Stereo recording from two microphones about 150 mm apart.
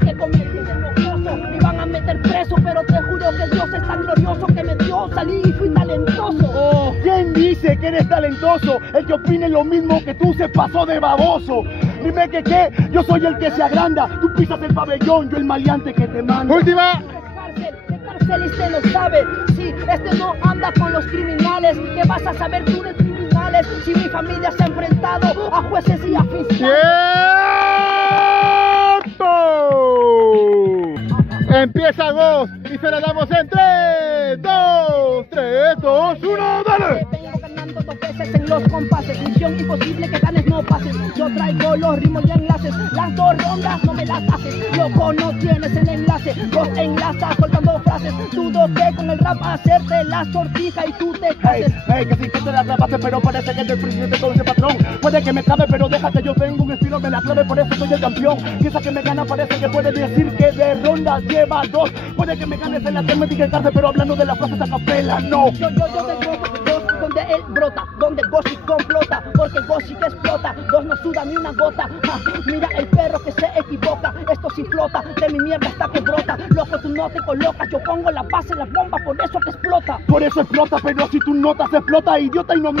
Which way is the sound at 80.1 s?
50° right (ahead or behind).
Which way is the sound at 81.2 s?
15° right (ahead or behind).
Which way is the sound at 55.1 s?
15° right (ahead or behind).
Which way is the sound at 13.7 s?
25° right (ahead or behind).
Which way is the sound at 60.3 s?
Centre (ahead or behind).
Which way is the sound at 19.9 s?
Centre (ahead or behind).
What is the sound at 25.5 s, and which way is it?
Music, 15° right (ahead or behind).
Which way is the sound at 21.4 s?
5° right (ahead or behind).